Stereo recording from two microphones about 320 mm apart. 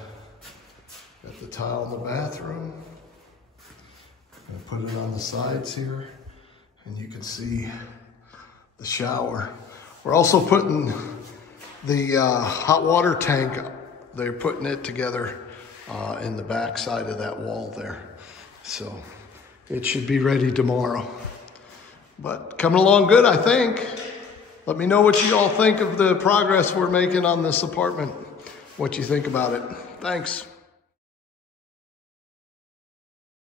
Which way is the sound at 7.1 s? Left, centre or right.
Centre.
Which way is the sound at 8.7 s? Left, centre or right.
Centre.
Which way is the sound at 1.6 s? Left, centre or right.
Right.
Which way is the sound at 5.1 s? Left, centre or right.
Centre.